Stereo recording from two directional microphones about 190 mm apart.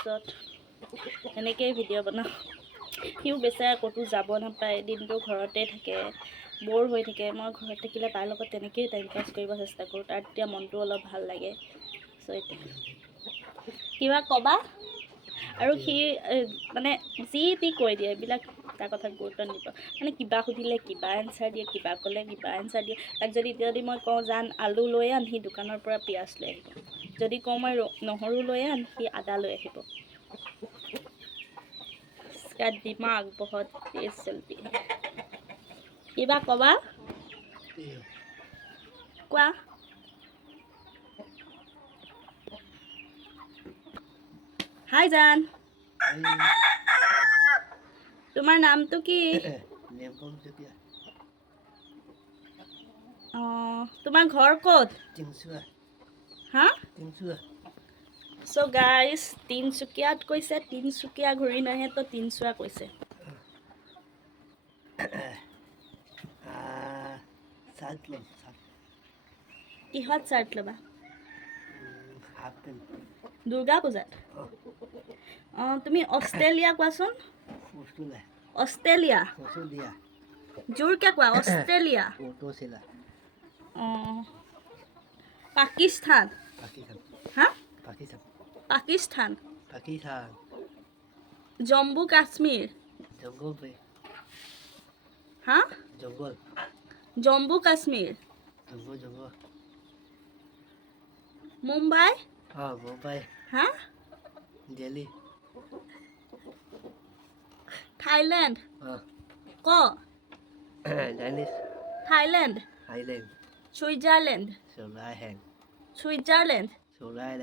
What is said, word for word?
তাৰপিছত এনেকৈয়ে ভিডিঅ' বনাওঁ। সিও বেচেৰা ক'তো যাব নাপায়, দিনটো ঘৰতে থাকে, বৰ হৈ থাকে। মই ঘৰত থাকিলে তাৰ লগত তেনেকৈয়ে টাইম পাছ কৰিব চেষ্টা কৰোঁ, তাৰ তেতিয়া মনটো অলপ ভাল লাগে। চ' এতিয়া কিবা ক'বা? আৰু সি মানে যি টি কৈ দিয়ে, এইবিলাক তাৰ কথাত গুৰুত্ব নিদিব। মানে কিবা সুধিলে কিবা এনচাৰ দিয়ে, কিবা ক'লে কিবা এনচাৰ দিয়ে। তাক যদি যদি মই কওঁ জান আলু লৈ আন, সি দোকানৰ পৰা পিঁয়াজ লৈ আহিব। যদি কওঁ মই নহৰু লৈ আন, সি আদা লৈ আহিব। इसका दिमाग बहुत तेज चलती है। किबा कबा कोआ हाय जान तुम्हार नाम तो की तुम्हार घर कत हाँ सो गाइस তিনচুকীয়াত কৈছে তিনচুকীয়া ঘূৰি নাহে তো তিনচুৱা কৈছে সাত ল সাত কিহত সাত লবা হাফেন দুৰ্গা পূজাত অ তুমি অষ্ট্ৰেলিয়া কোৱাচোন অষ্ট্ৰেলিয়া অষ্ট্ৰেলিয়া অষ্ট্ৰেলিয়া জোৰকে কোৱা অষ্ট্ৰেলিয়া অষ্ট্ৰেলিয়া অ পাকিস্তান পাকিস্তান হা পাকিস্তান पाकिस्तान पाकिस्तान जम्मू कश्मीर जंगल पे हाँ जंगल जम्मू कश्मीर जंगल जंगल मुंबई हाँ मुंबई हाँ दिल्ली थाईलैंड हाँ को Chinese Thailand Thailand Switzerland Switzerland Switzerland Switzerland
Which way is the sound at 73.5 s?
35° right (ahead or behind).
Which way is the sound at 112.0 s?
65° right (ahead or behind).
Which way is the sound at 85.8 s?
50° right (ahead or behind).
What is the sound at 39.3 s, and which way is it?
Speech, 40° right (ahead or behind).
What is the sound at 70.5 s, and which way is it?
Speech, 35° right (ahead or behind).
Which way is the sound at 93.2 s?
5° right (ahead or behind).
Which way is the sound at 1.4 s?
5° right (ahead or behind).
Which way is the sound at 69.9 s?
35° right (ahead or behind).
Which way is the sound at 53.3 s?
45° right (ahead or behind).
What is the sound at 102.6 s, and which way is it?
Speech, 5° right (ahead or behind).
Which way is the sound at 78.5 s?
40° right (ahead or behind).